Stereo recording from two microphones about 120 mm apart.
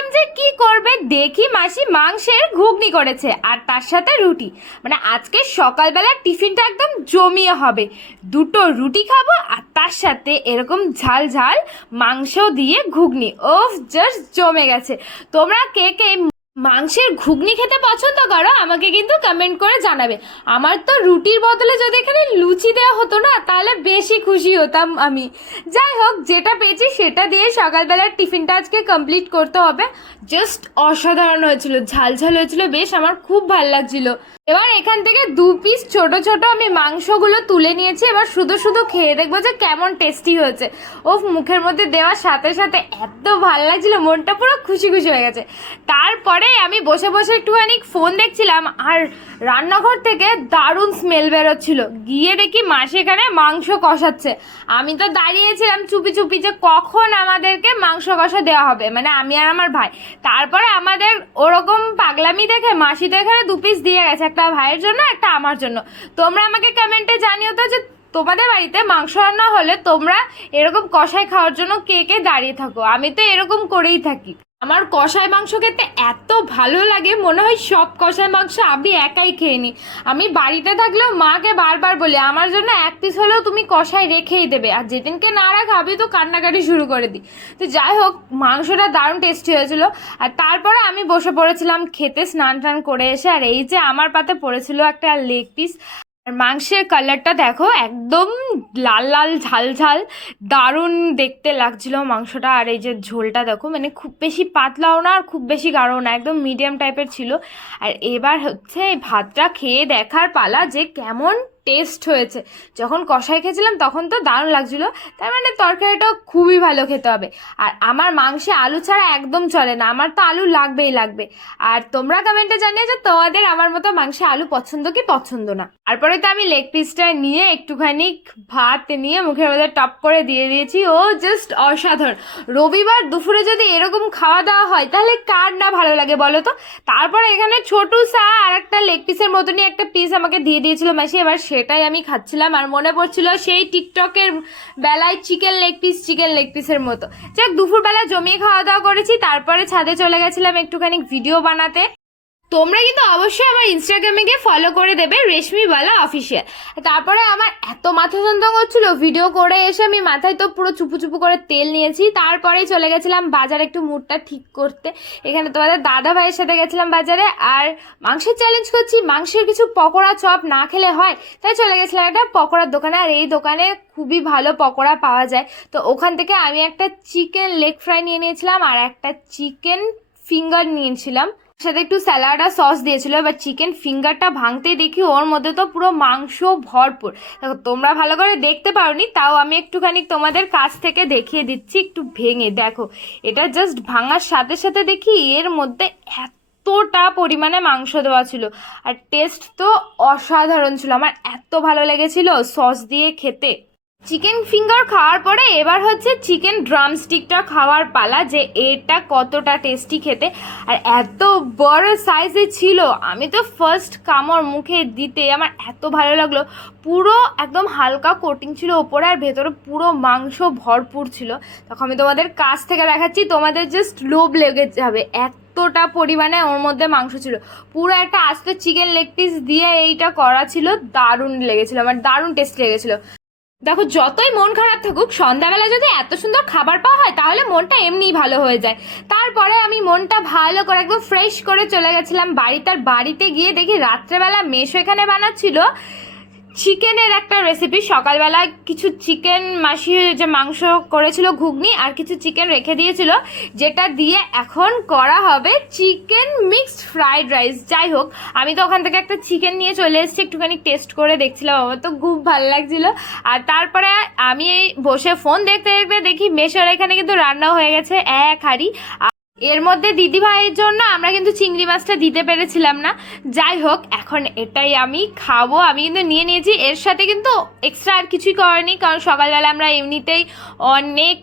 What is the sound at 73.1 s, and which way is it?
A woman's voice, centre (ahead or behind).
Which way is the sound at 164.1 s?
35° left (ahead or behind).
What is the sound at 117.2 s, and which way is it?
A woman's voice, 30° left (ahead or behind).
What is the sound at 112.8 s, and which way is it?
A woman's voice, 25° left (ahead or behind).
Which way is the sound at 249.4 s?
Centre (ahead or behind).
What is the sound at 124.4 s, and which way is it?
A woman's voice, 25° left (ahead or behind).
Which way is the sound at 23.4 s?
35° left (ahead or behind).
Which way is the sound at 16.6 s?
75° left (ahead or behind).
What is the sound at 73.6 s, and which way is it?
A woman's voice, 20° left (ahead or behind).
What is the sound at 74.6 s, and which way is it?
A woman's voice, 50° left (ahead or behind).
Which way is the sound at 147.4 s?
15° left (ahead or behind).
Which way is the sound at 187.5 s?
25° left (ahead or behind).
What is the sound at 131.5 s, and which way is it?
Speech, 60° left (ahead or behind).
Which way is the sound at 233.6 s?
55° left (ahead or behind).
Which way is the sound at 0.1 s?
15° left (ahead or behind).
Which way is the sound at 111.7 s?
35° left (ahead or behind).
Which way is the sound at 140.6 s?
25° left (ahead or behind).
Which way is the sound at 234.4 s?
55° left (ahead or behind).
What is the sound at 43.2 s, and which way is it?
A woman's voice, 30° left (ahead or behind).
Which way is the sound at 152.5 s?
65° left (ahead or behind).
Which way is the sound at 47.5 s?
10° left (ahead or behind).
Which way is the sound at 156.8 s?
35° left (ahead or behind).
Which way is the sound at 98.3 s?
10° right (ahead or behind).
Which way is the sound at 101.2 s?
5° left (ahead or behind).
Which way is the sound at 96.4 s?
5° left (ahead or behind).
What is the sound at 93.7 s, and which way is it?
A woman's voice, 20° left (ahead or behind).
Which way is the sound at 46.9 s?
25° left (ahead or behind).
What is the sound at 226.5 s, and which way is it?
Speech, 15° left (ahead or behind).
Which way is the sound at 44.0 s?
15° left (ahead or behind).